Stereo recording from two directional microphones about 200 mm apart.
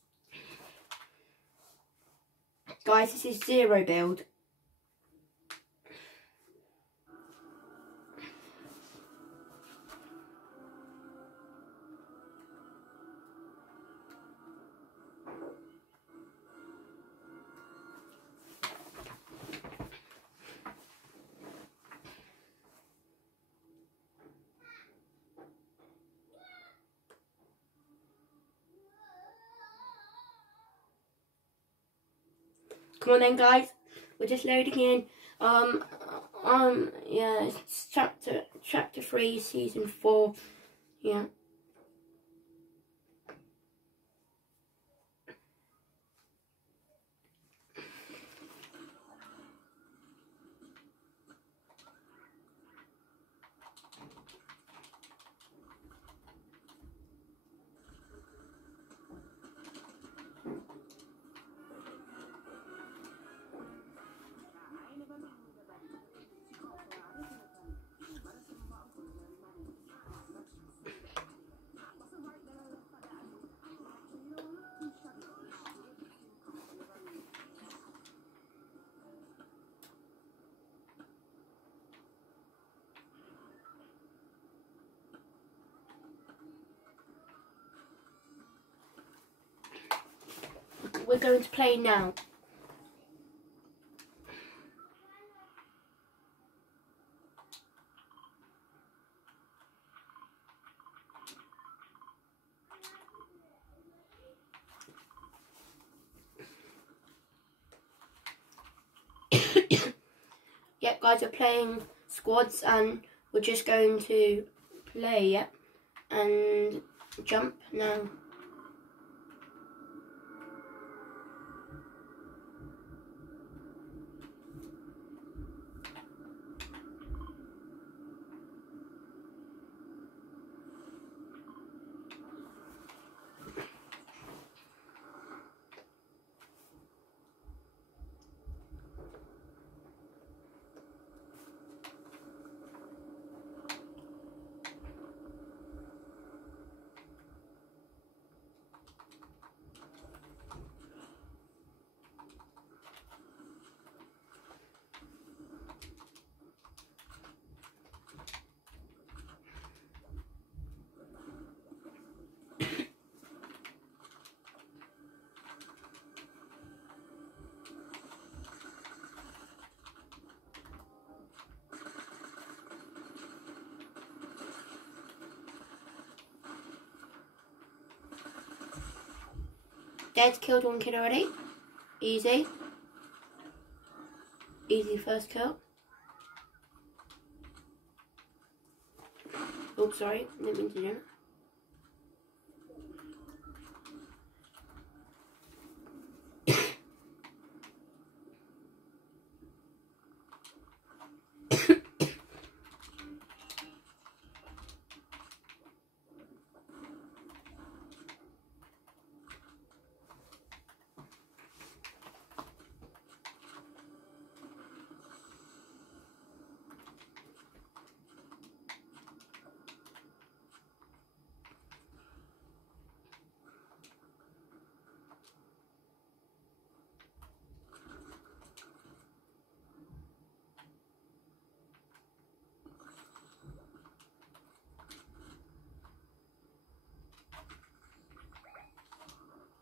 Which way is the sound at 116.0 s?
35° left (ahead or behind).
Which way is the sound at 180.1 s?
35° left (ahead or behind).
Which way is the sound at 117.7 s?
25° left (ahead or behind).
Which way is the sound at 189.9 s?
35° left (ahead or behind).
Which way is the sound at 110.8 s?
35° left (ahead or behind).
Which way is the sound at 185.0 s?
35° left (ahead or behind).